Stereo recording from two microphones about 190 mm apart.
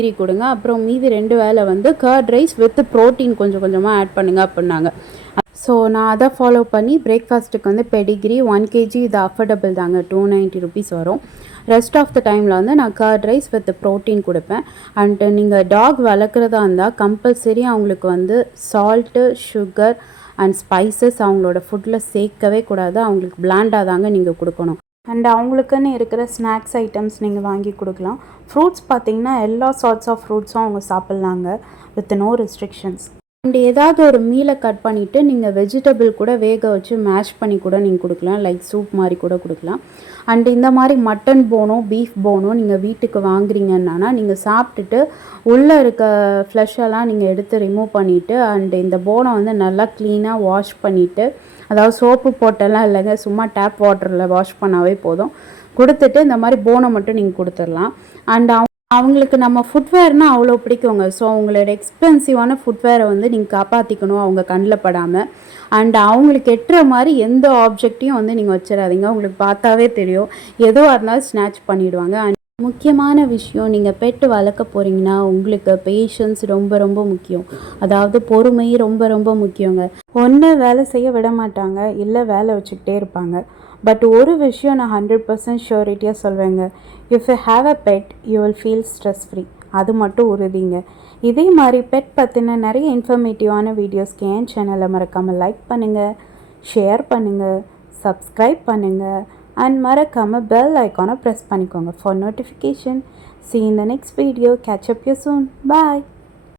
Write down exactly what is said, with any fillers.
கொடுங்க. அப்புறம் மீதி ரெண்டு வேளை வந்து கர்ட் ரைஸ் வித் ப்ரோட்டீன் கொஞ்சம் கொஞ்சமாக ஆட் பண்ணுங்க அப்படின்னாங்க. ஸோ நான் அதை ஃபாலோ பண்ணி பிரேக்ஃபாஸ்ட்டுக்கு வந்து பெடிகிரி ஒன் கேஜி இது அஃபோர்டபுள் தாங்க, டூ நைன்ட்டி ருபீஸ் வரும். ரெஸ்ட் ஆஃப் த டைமில் வந்து நான் கர்ட் ரைஸ் வித் ப்ரோட்டீன் கொடுப்பேன். அண்டு நீங்கள் டாக் வளர்க்குறதா இருந்தால் கம்பல்சரி அவங்களுக்கு வந்து சால்ட்டு, சுகர் அண்ட் ஸ்பைசஸ் அவங்களோட ஃபுட்டில் சேர்க்கவே கூடாது. அவங்களுக்கு பிளாண்டாக தாங்க நீங்கள் கொடுக்கணும். அண்ட் அவங்களுக்குன்னு இருக்கிற ஸ்நாக்ஸ் ஐட்டம்ஸ் நீங்கள் வாங்கி கொடுக்கலாம். ஃப்ரூட்ஸ் பார்த்திங்கன்னா எல்லா சார்ட்ஸ் ஆஃப் ஃப்ரூட்ஸும் அவங்க சாப்பிட்லாங்க வித் நோ ரெஸ்ட்ரிக்ஷன்ஸ். அண்ட் ஏதாவது ஒரு மீலை கட் பண்ணிவிட்டு நீங்கள் வெஜிடபிள் கூட வேக வச்சு மேஷ் பண்ணி கூட நீங்கள் கொடுக்கலாம், லைக் சூப் மாதிரி கூட கொடுக்கலாம். அண்ட் இந்த மாதிரி மட்டன் போனோ பீஃப் போனோ நீங்கள் வீட்டுக்கு வாங்குறீங்கன்னா நீங்கள் சாப்பிட்டுட்டு உள்ளே இருக்க ஃப்ளஷெல்லாம் நீங்கள் எடுத்து ரிமூவ் பண்ணிவிட்டு அண்ட் இந்த போனை வந்து நல்லா க்ளீனாக வாஷ் பண்ணிவிட்டு, அதாவது சோப்பு போட்டெல்லாம் இல்லைங்க, சும்மா டேப் வாட்டரில் வாஷ் பண்ணாவே போதும், கொடுத்துட்டு இந்த மாதிரி போனை மட்டும் நீங்கள் கொடுத்துடலாம். அண்ட் அவங்களுக்கு நம்ம ஃபுட்வேர்னால் அவ்வளோ பிடிக்குங்க. ஸோ அவங்களோட எக்ஸ்பென்சிவான ஃபுட்வேரை வந்து நீங்கள் காப்பாற்றிக்கணும் அவங்க கண்ணில் படாமல். அண்ட் அவங்களுக்கு எட்டுற மாதிரி எந்த ஆப்ஜெக்டையும் வந்து நீங்கள் வச்சிடாதீங்க. உங்களுக்கு பார்த்தாவே தெரியும், எதுவாக இருந்தாலும் ஸ்நாச் பண்ணிவிடுவாங்க. அண்ட் முக்கியமான விஷயம், நீங்கள் பெட்டு வளர்க்க போகிறீங்கன்னா உங்களுக்கு பேஷன்ஸ் ரொம்ப ரொம்ப முக்கியம். அதாவது பொறுமை ரொம்ப ரொம்ப முக்கியங்க. ஒன்று வேலை செய்ய விட மாட்டாங்க, இல்லை வேலை வச்சுக்கிட்டே இருப்பாங்க. பட் ஒரு விஷயம் நான் hundred percent ஷூரிட்டியாக சொல்வேங்க, if you have a bed you will feel stress free. அது மட்டும் உறுதிங்க. இதே மாதிரி பெட் பற்றின நிறைய இன்ஃபர்மேட்டிவான வீடியோஸ்க்கு என் சேனலை மறக்காமல் லைக் பண்ணுங்கள், ஷேர் பண்ணுங்கள், சப்ஸ்கிரைப் பண்ணுங்கள் அண்ட் மறக்காமல் பெல் ஐக்கானை ப்ரெஸ் பண்ணிக்கோங்க for notification. See you in the next video. Catch up you soon. Bye.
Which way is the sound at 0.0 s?
25° right (ahead or behind).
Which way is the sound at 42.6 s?
20° right (ahead or behind).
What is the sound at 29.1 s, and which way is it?
A woman's voice, 5° right (ahead or behind).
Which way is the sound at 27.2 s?
5° right (ahead or behind).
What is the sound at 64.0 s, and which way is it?
A woman's voice, 25° right (ahead or behind).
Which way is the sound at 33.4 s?
25° right (ahead or behind).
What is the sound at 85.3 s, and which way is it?
A woman's voice, 25° right (ahead or behind).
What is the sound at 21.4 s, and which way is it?
Speech, 20° right (ahead or behind).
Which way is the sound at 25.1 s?
10° right (ahead or behind).